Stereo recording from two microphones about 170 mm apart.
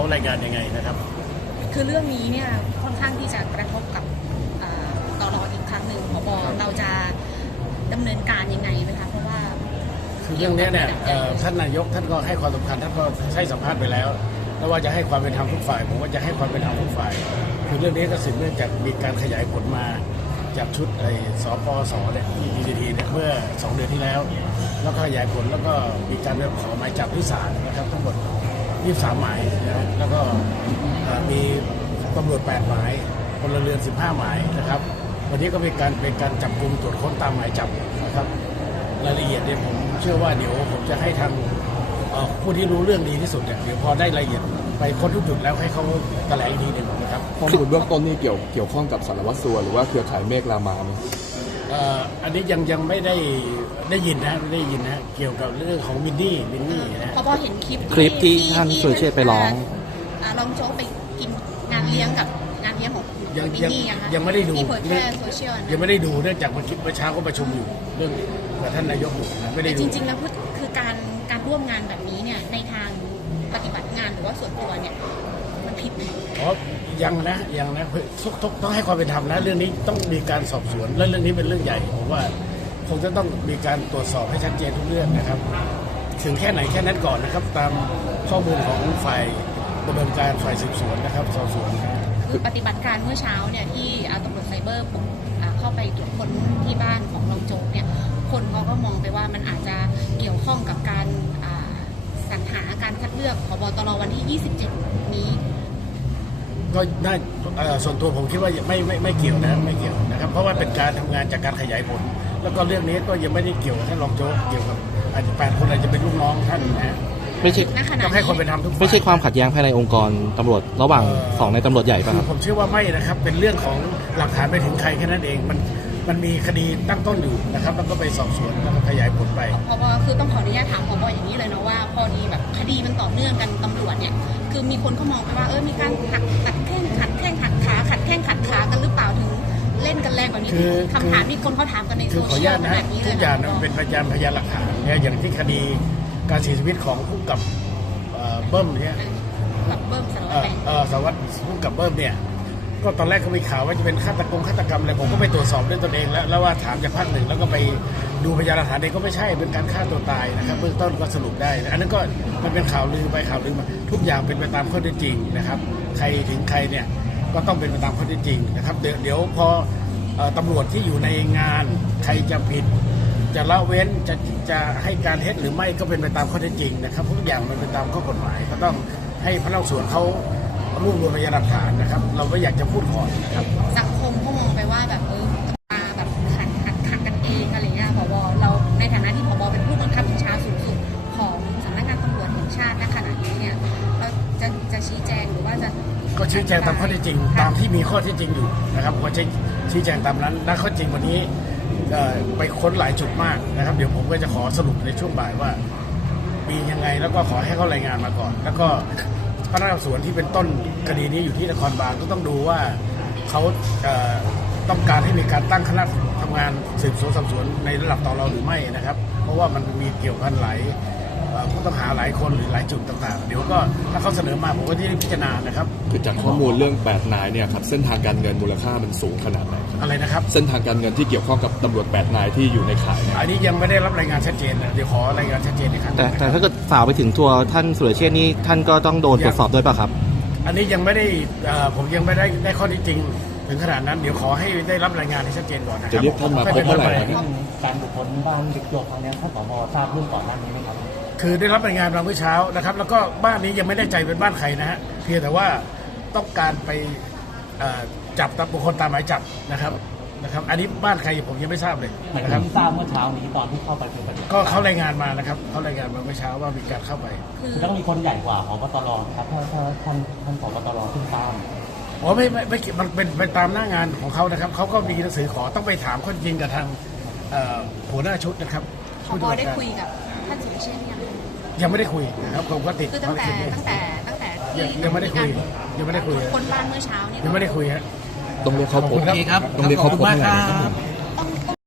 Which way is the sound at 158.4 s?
15° left (ahead or behind).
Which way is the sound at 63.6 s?
90° left.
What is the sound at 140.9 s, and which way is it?
Speech, 90° left.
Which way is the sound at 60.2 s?
80° left.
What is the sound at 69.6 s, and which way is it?
Speech, 90° left.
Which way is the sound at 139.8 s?
90° left.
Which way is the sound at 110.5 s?
15° left (ahead or behind).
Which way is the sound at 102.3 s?
80° left.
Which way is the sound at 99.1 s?
80° left.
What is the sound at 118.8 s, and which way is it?
Speech, 30° right (ahead or behind).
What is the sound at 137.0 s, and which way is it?
Vehicle, 90° left.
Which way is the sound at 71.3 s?
90° left.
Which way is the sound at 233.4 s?
15° left (ahead or behind).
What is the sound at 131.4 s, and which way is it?
Speech, 90° left.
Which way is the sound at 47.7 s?
30° left (ahead or behind).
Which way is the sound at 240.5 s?
15° left (ahead or behind).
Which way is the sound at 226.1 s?
50° left (ahead or behind).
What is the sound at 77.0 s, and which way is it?
A man's voice, 15° left (ahead or behind).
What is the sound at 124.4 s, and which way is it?
Speech, 15° left (ahead or behind).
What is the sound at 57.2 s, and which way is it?
A woman's voice, 80° left.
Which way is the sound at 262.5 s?
55° right (ahead or behind).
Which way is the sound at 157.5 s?
20° left (ahead or behind).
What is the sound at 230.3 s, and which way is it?
Speech, 50° left (ahead or behind).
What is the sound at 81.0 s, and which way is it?
A man's voice, 15° left (ahead or behind).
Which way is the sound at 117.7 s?
90° left.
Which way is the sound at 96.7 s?
90° left.